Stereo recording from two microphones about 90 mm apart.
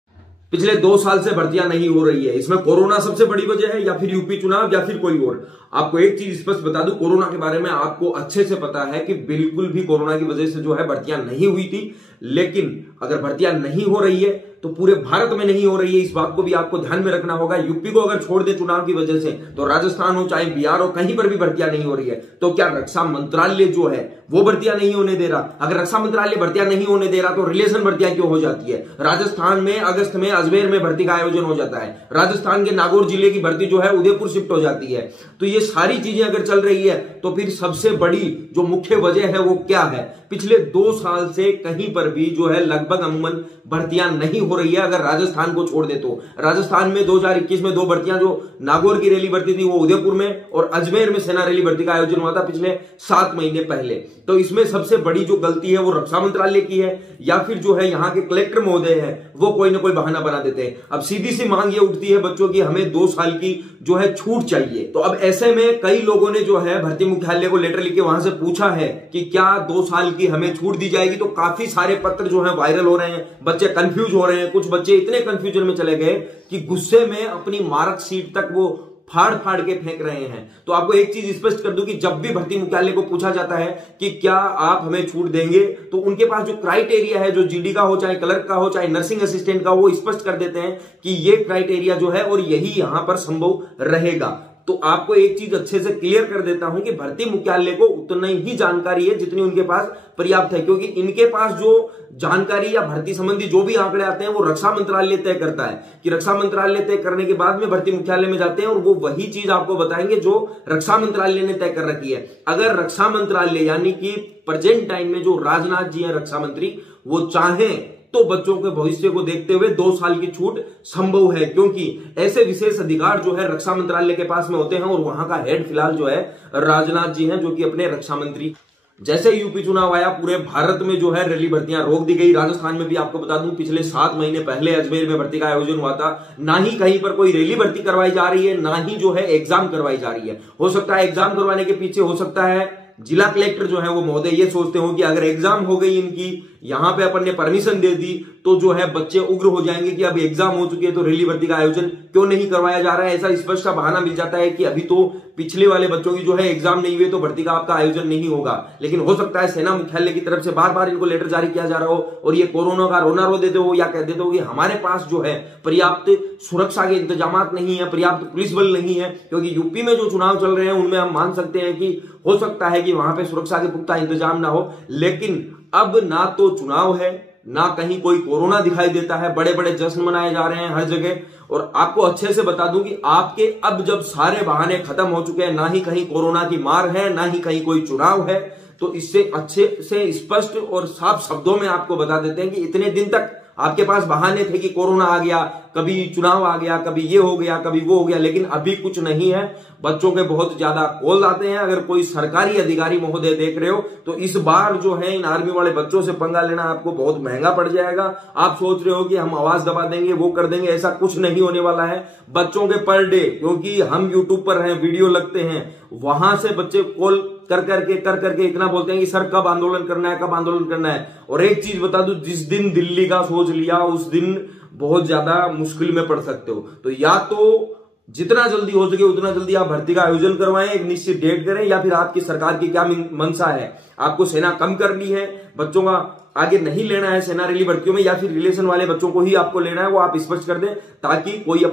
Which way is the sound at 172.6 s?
5° right (ahead or behind).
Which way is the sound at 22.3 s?
10° right (ahead or behind).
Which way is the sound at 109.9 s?
15° right (ahead or behind).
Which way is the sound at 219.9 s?
15° right (ahead or behind).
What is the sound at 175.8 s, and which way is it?
A man's voice, 5° right (ahead or behind).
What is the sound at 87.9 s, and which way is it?
A man's voice, 5° right (ahead or behind).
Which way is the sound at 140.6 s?
15° right (ahead or behind).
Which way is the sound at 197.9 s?
10° right (ahead or behind).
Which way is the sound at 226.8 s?
15° right (ahead or behind).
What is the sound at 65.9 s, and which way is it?
A man's voice, 10° right (ahead or behind).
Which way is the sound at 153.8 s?
5° right (ahead or behind).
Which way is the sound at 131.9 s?
10° right (ahead or behind).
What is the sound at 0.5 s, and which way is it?
A man's voice, 5° right (ahead or behind).